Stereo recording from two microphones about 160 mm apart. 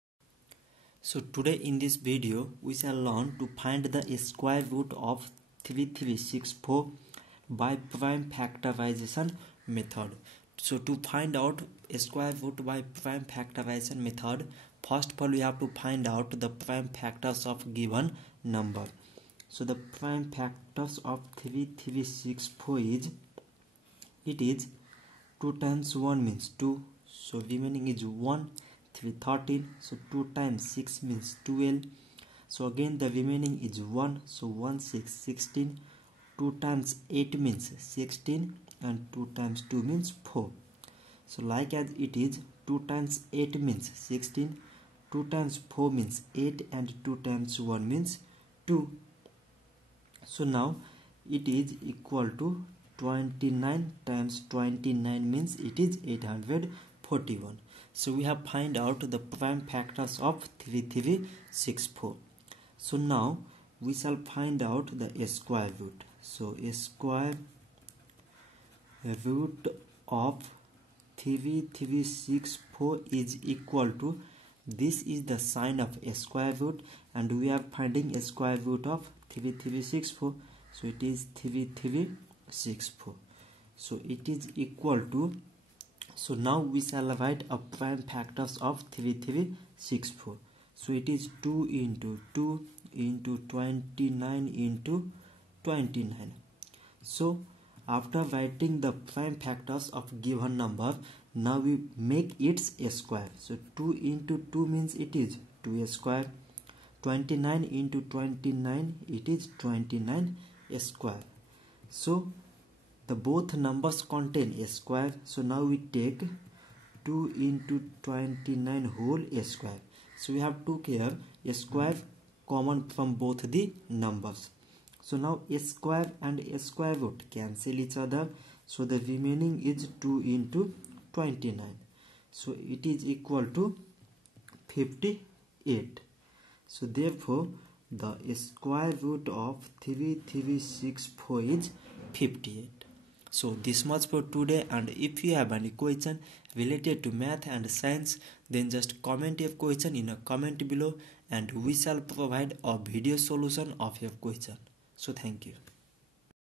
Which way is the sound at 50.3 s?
30° right (ahead or behind).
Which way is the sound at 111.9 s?
30° right (ahead or behind).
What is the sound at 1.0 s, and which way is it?
Speech, 45° right (ahead or behind).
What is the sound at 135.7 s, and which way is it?
Speech, 25° right (ahead or behind).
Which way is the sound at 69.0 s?
40° right (ahead or behind).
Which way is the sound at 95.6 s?
35° right (ahead or behind).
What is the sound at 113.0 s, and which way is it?
Speech, 25° right (ahead or behind).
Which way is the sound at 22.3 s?
30° right (ahead or behind).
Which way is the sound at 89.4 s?
30° right (ahead or behind).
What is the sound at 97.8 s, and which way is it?
Speech, 40° right (ahead or behind).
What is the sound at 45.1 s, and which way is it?
Speech, 30° right (ahead or behind).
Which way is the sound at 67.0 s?
40° right (ahead or behind).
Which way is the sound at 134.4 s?
20° right (ahead or behind).